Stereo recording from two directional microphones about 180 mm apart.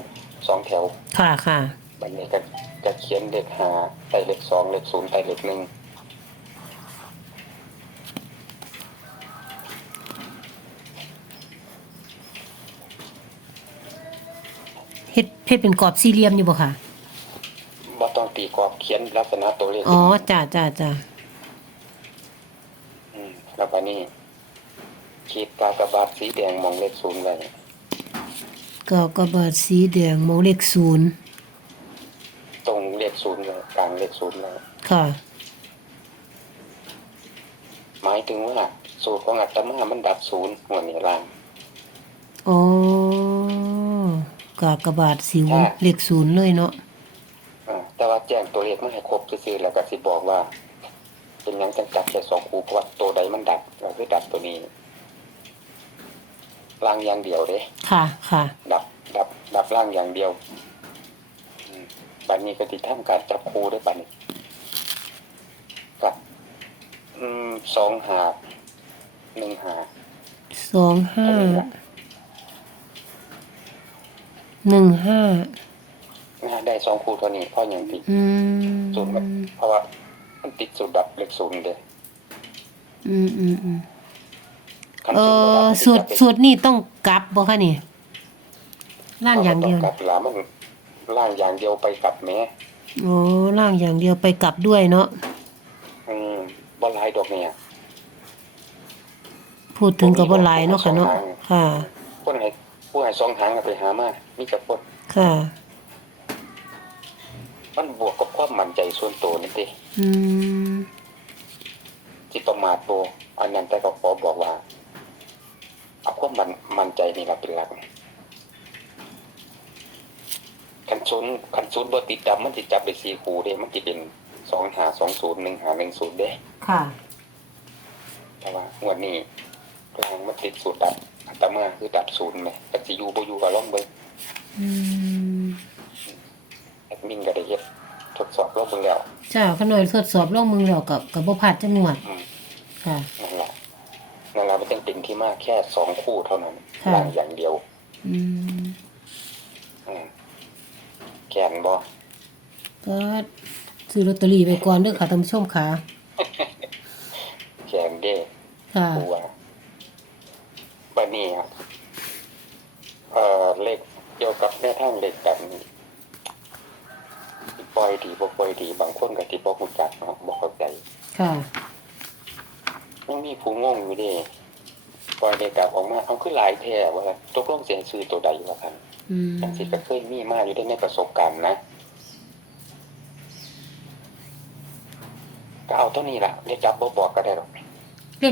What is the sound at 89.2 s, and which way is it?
Speech, 40° right (ahead or behind).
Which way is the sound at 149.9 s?
45° right (ahead or behind).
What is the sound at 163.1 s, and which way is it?
Speech, 40° right (ahead or behind).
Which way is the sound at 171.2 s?
5° right (ahead or behind).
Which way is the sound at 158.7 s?
30° right (ahead or behind).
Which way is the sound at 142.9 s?
45° right (ahead or behind).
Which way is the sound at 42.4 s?
45° right (ahead or behind).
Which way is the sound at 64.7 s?
20° right (ahead or behind).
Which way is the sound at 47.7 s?
35° right (ahead or behind).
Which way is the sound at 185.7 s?
40° right (ahead or behind).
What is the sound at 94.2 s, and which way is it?
Speech, 40° right (ahead or behind).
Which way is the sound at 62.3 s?
35° right (ahead or behind).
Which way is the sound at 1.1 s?
50° right (ahead or behind).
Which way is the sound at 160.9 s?
40° right (ahead or behind).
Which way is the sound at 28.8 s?
45° right (ahead or behind).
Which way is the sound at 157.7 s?
40° right (ahead or behind).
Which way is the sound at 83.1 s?
45° right (ahead or behind).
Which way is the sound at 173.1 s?
40° right (ahead or behind).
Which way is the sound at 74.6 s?
40° right (ahead or behind).